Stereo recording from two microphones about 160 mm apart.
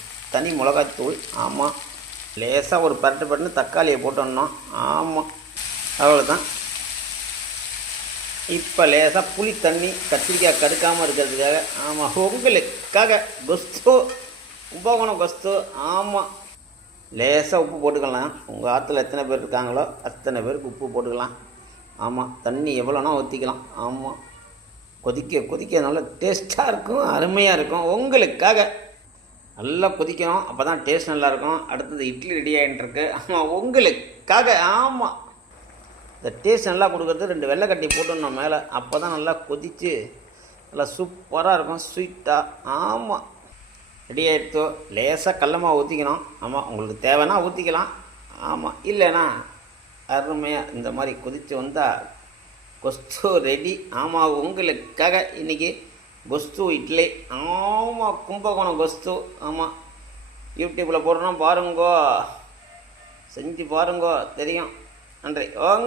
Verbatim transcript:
தனி மிளகாத்தூள். ஆமாம், லேசாக ஒரு பரட்டு பரட்டுன்னு தக்காளியை போட்டோம்னோம். ஆமாம், அவ்வளோதான். இப்போ லேசாக புளி தண்ணி, கத்திரிக்காய் கடுக்காமல் இருக்கிறதுக்காக. ஆமாம், உங்களுக்காக கொஸ்து, கும்பகோணம் கொஸ்து. ஆமாம், லேசாக உப்பு போட்டுக்கலாம். உங்கள் ஆற்றுல எத்தனை பேர் இருக்காங்களோ அத்தனை பேருக்கு உப்பு போட்டுக்கலாம். ஆமாம், தண்ணி எவ்வளோனா ஊற்றிக்கலாம். ஆமாம், கொதிக்க கொதிக்க நல்லா டேஸ்ட்டாக இருக்கும், அருமையாக இருக்கும். உங்களுக்காக நல்லா கொதிக்கணும், அப்போ தான் டேஸ்ட் நல்லாயிருக்கும். அடுத்தது இட்லி ரெடி ஆகிட்டுருக்கு. ஆமாம், உங்களுக்காக. ஆமாம், இந்த டேஸ்ட் நல்லா கொடுக்குறது ரெண்டு வெள்ளைக்கட்டி போட்டுடணும் மேலே. அப்போ தான் நல்லா கொதித்து நல்லா சூப்பராக இருக்கும், ஸ்வீட்டாக. ஆமாம், ரெடி ஆகிடுத்தோ. லேசாக கடலமாவு ஊற்றிக்கணும். ஆமாம், உங்களுக்கு தேவைன்னா ஊற்றிக்கலாம். ஆமாம், இல்லைன்னா அருமையாக இந்த மாதிரி கொதித்து வந்தால் கொஸ்து ரெடி. ஆமாம், உங்களுக்காக இன்றைக்கி கொஸ்து இட்லி. ஆமாம், கும்பகோணம் கொஸ்து. ஆமாம், யூடியூப்பில் போடுறோம் பாருங்கோ, செஞ்சு பாருங்கோ, தெரியும். நன்றி.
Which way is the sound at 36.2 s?
15° right (ahead or behind).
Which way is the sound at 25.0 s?
20° right (ahead or behind).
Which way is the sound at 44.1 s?
25° right (ahead or behind).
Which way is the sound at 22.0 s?
25° right (ahead or behind).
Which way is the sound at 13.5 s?
20° right (ahead or behind).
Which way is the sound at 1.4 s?
25° right (ahead or behind).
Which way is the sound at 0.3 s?
30° right (ahead or behind).